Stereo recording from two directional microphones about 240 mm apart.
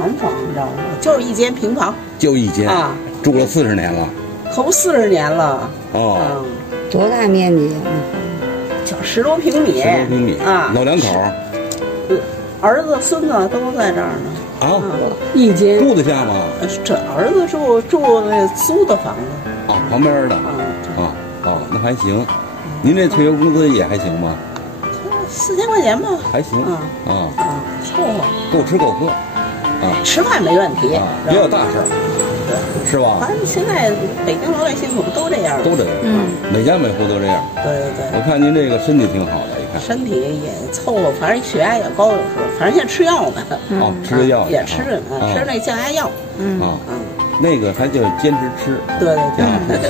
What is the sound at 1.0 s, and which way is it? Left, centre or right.
A woman's voice, centre.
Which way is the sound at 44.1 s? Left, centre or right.
Left.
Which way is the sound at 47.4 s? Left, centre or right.
Left.